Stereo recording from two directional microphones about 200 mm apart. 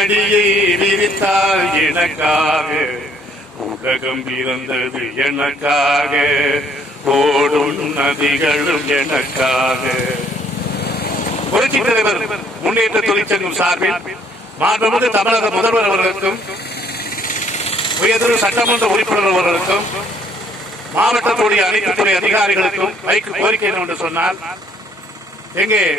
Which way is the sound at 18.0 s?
Centre (ahead or behind).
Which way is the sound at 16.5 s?
55° left (ahead or behind).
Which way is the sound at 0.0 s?
Centre (ahead or behind).